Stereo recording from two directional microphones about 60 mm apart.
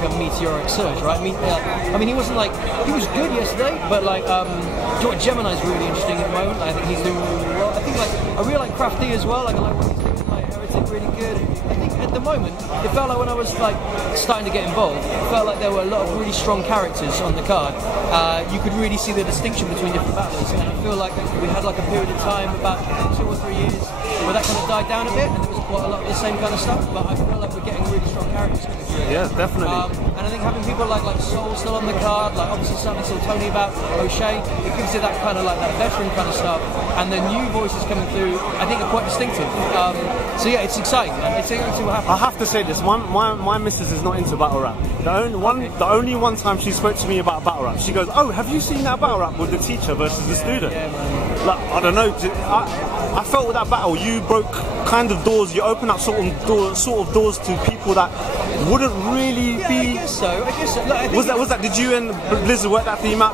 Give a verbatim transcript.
A meteoric surge, right? I mean, uh, I mean, he wasn't like he was good yesterday, but like, um, Gemini's really interesting at the moment. I think he's doing really well. I think like I really like Crafty as well. Like I like what he's doing. Like Heretic, really good. I think at the moment it felt like when I was like starting to get involved, it felt like there were a lot of really strong characters on the card. Uh, you could really see the distinction between different battlers, and I feel like we had like a period of time about two or three years where that kind of died down a bit, and there was quite a lot of the same kind of stuff. But I feel like we're getting really strong characters coming through. Yeah, definitely. Um, and I think having people like like Soul still on the card, like obviously something still Tony about O'Shea, it gives you that kind of like that veteran kind of stuff, and the new voices coming through, I think, are quite distinctive. Um, so yeah, it's exciting, and it's exciting to see what happens. I have to say this: one, my my missus is not into battle rap. The only one, okay. the only one time she spoke to me about battle rap, she goes, "Oh, have you seen that battle rap with the teacher versus the student?" Yeah, man. Like I don't know. I, I felt with that battle, you broke kind of doors. You opened up sort of doors, sort of doors to people that wouldn't really yeah, be. I guess so. I guess so. Look, I think was that was that? Did you and Blizzard work that theme out?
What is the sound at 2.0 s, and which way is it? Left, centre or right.
Speech, centre.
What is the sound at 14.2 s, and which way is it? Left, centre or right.
Speech, centre.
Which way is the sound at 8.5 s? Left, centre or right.
Centre.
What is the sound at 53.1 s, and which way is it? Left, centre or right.
Speech, centre.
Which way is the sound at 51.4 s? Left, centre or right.
Centre.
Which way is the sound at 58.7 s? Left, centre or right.
Centre.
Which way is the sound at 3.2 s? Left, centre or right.
Left.